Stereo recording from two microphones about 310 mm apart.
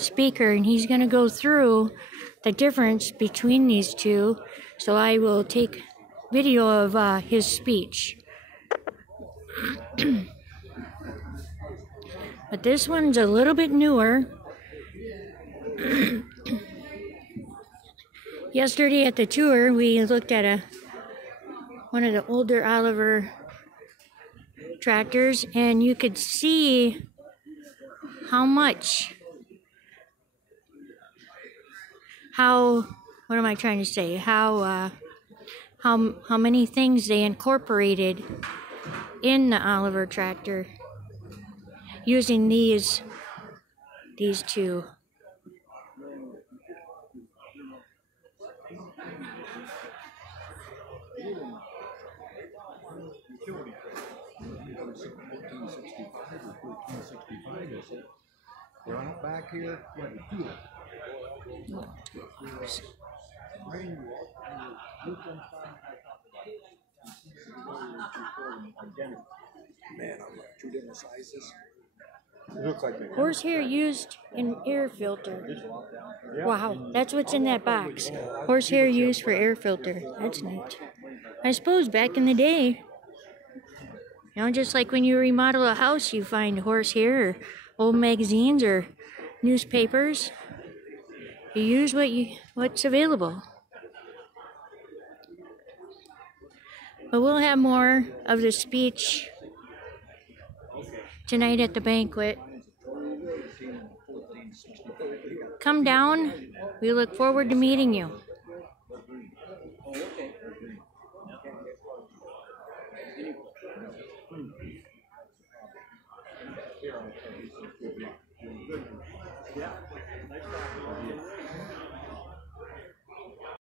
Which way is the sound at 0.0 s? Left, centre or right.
Centre.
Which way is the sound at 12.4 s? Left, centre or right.
Centre.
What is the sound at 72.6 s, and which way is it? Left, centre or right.
Speech, right.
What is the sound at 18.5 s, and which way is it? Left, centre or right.
Speech, centre.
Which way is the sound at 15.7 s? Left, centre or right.
Centre.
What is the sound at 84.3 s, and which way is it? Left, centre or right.
Speech, centre.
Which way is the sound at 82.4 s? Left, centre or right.
Centre.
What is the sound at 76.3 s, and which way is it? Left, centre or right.
Speech, centre.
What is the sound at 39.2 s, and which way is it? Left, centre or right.
A woman's voice, centre.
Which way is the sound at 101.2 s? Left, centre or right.
Centre.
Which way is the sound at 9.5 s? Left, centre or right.
Centre.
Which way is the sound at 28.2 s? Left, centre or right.
Centre.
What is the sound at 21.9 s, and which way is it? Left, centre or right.
A woman's voice, centre.